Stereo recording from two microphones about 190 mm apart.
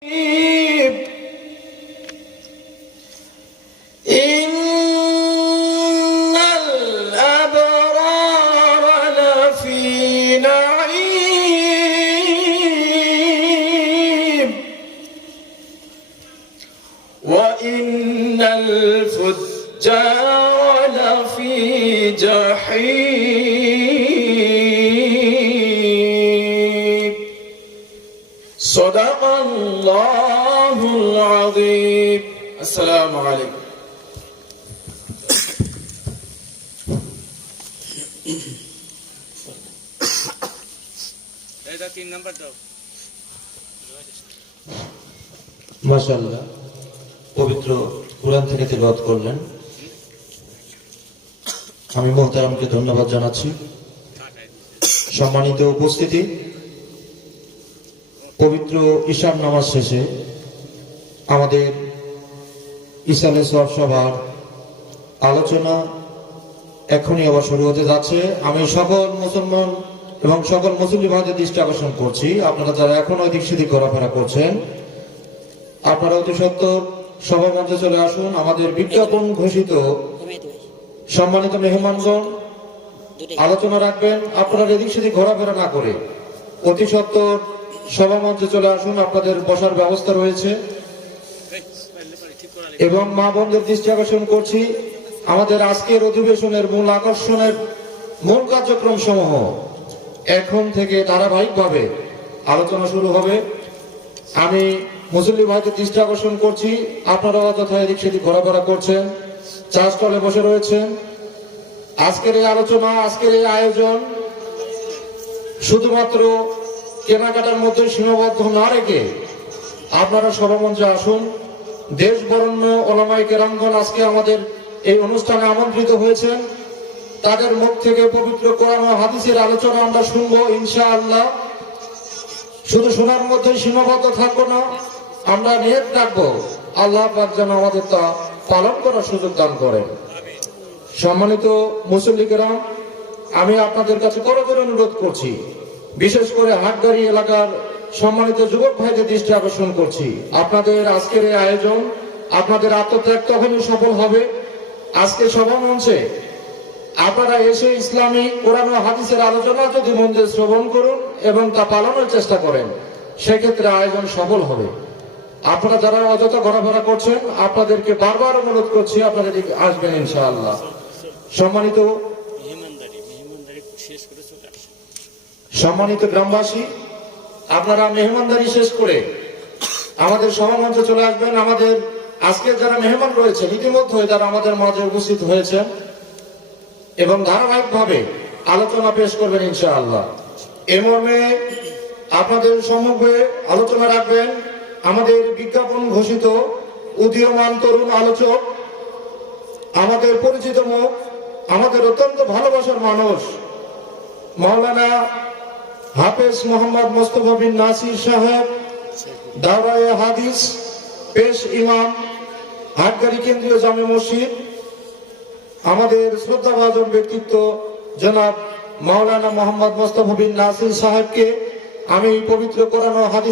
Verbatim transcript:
إن الأبرار لفي نعيم وإن الفجار لفي جحيم صدق الله العظيم. السلام عليكم. तीन नंबर दो माशाअल्लाह पवित्र कुरान থেকে তেলাওয়াত করলেন। আমি মুহতারামকে ধন্যবাদ জানাচ্ছি। সম্মানিত উপস্থিতি, পবিত্র ঈশার নামাজ শেষে আমাদের ইসালে সওয়াব সভার আলোচনা এখনই আবার শুরু হতে যাচ্ছে। আমি সকল মুসলমান এবং সকল মুসলিম ভাইদের দৃষ্টি আকর্ষণ করছি, আপনারা যারা এখন ওইদিক সেদিক ঘোরাফেরা করছেন আপনারা অতি সত্বর সভা মঞ্চে চলে আসুন। আমাদের বিজ্ঞাপন ঘোষিত সম্মানিত মেহমানগণ আলোচনা রাখবেন। আপনারা এদিক সেদিক ঘোরাফেরা না করে অতি সত্বর সভা মঞ্চে চলে আসুন। আপনাদের বসার ব্যবস্থা রয়েছে। এবং মা বোনদের দৃষ্টি আকর্ষণ করছি, আমাদের আজকের অধিবেশনের মূল আকর্ষণের মূল কার্যক্রম সমূহ এখন থেকে ধারাবাহিকভাবে আলোচনা শুরু হবে। আমি মুসলিম ভাইদের দৃষ্টি আকর্ষণ করছি, আপনারা অযথা এদিক সেদিক ঘোরাফেরা করছেন, চা স্টলে বসে রয়েছেন। আজকের এই আলোচনা, আজকের এই আয়োজন শুধুমাত্র কেনাকাটার মধ্যে সীমাবদ্ধ না রেখে আপনারা সভামঞ্চে আসুন। দেশ বরেণ্য ওলামায়ে কেরামগণ আজকে আমাদের এই অনুষ্ঠানে আমন্ত্রিত হয়েছেন। তাদের মুখ থেকে পবিত্র কোরআন ও হাদিসের আলোচনা আমরা শুনবো ইনশাআল্লাহ। শুধু শোনার মধ্যে সীমাবদ্ধ থাকবো না, আমরা নিয়ত রাখবো আল্লাহ পাক যেন আমাদের তা পালন করার সুযোগ দান করেন। সম্মানিত মুসল্লি কেরাম, আমি আপনাদের কাছে করজোড়ে অনুরোধ করছি, বিশেষ করে হাটগাড়ি এলাকার সম্মানিত যুবক ভাইদের দৃষ্টি আকর্ষণ করছি, আপনাদের আজকের এই আয়োজন, আপনাদের আত্মত্যাগ তখনই সফল হবে আজকে সভা মঞ্চে আপনারা এসে ইসলামী কোরআন ও হাদিসের আলোচনা যদি মন দিয়ে শ্রবণ করুন এবং তা পালনের চেষ্টা করেন, সেক্ষেত্রে আয়োজন সফল হবে। আপনারা যারা অযথা ঘোরাফেরা করছেন আপনাদেরকে বারবার অনুরোধ করছি আপনারা এদিকে আসবেন ইনশাআল্লাহ। সম্মানিত সম্মানিত গ্রামবাসী, আপনারা মেহমানদারি শেষ করে আমাদের সভা মঞ্চে চলে আসবেন। আমাদের আজকে যারা মেহমান রয়েছে ইতিমধ্যে তারা আমাদের মাঝে উপস্থিত হয়েছেন এবং ধারাবাহিকভাবে আলোচনা পেশ করবেন ইনশাআল্লাহ। এ মর্মে আপনাদের সম্মুখে আলোচনা রাখবেন আমাদের বিজ্ঞাপন ঘোষিত উদীয়মান তরুণ আলোচক, আমাদের পরিচিত মুখ, আমাদের অত্যন্ত ভালোবাসার মানুষ মাওলানা হাফেজ মোহাম্মদ মোস্তফা বিন নাসির সাহেব, দাওরায়ে হাদিস, পেশ ইমাম, হাটগাড়ি কেন্দ্রীয় জামে মসজিদ। আমাদের শ্রদ্ধাভাজন ব্যক্তিত্ব জনাব মাওলানা মোহাম্মদ মোস্তফা বিন নাসির সাহেবকে আমি পবিত্র কোরআন ও হাদিস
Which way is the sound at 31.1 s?
60° left (ahead or behind).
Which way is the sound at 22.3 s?
60° left (ahead or behind).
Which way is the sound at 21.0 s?
60° left (ahead or behind).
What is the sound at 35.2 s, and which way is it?
Cough, 15° right (ahead or behind).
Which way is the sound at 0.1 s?
60° left (ahead or behind).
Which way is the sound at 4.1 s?
60° left (ahead or behind).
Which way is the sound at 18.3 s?
60° left (ahead or behind).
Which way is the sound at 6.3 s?
60° left (ahead or behind).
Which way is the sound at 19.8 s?
60° left (ahead or behind).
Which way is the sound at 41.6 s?
60° right (ahead or behind).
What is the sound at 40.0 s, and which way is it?
Cough, 20° right (ahead or behind).